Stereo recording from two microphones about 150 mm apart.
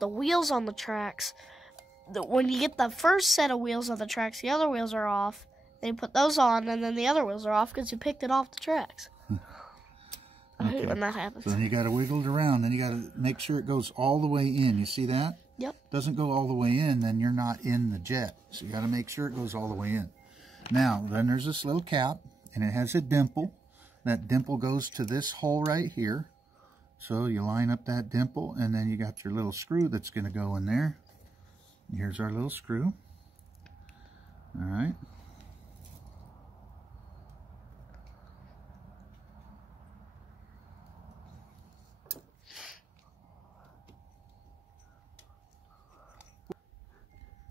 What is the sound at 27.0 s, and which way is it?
Speech, 15° right (ahead or behind).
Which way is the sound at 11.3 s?
35° right (ahead or behind).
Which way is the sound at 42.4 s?
Centre (ahead or behind).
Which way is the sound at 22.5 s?
20° right (ahead or behind).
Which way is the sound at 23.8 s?
15° right (ahead or behind).